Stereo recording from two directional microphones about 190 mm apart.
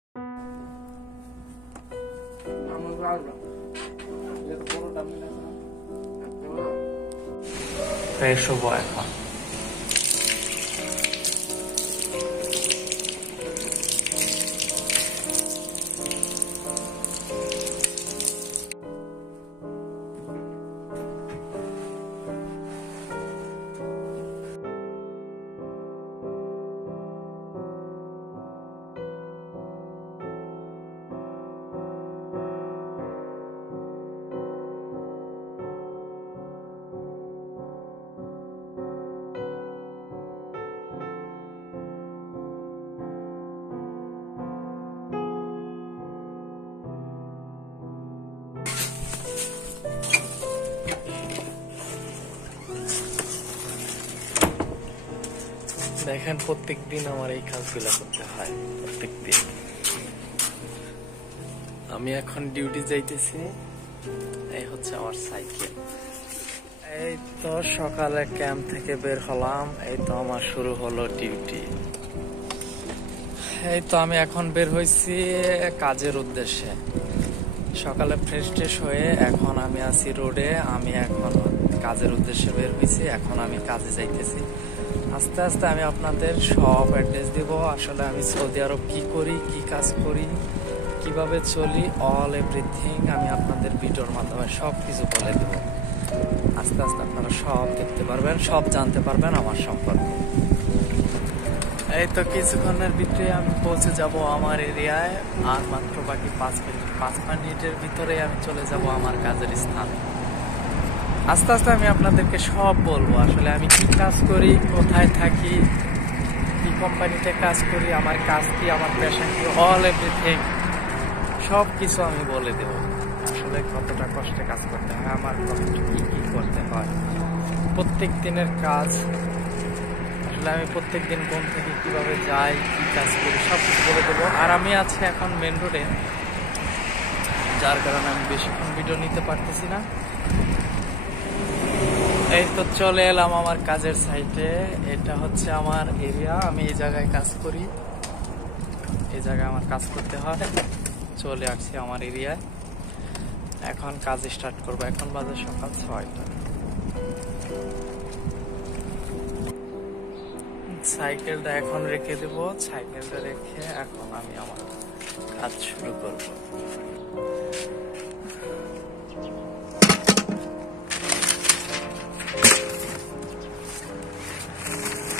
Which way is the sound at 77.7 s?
10° right (ahead or behind).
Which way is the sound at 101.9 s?
Centre (ahead or behind).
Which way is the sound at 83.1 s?
15° right (ahead or behind).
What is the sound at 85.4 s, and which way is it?
Speech, 15° right (ahead or behind).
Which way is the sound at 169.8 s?
20° right (ahead or behind).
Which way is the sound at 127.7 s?
10° right (ahead or behind).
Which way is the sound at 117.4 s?
5° right (ahead or behind).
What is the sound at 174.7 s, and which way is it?
Music, 15° right (ahead or behind).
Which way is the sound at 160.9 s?
Centre (ahead or behind).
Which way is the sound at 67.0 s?
10° right (ahead or behind).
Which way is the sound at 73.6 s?
15° right (ahead or behind).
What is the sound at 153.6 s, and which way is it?
Speech, 5° left (ahead or behind).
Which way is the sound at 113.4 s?
Centre (ahead or behind).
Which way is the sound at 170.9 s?
5° right (ahead or behind).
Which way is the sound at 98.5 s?
10° right (ahead or behind).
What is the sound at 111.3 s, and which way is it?
Speech, centre (ahead or behind).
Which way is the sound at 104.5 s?
Centre (ahead or behind).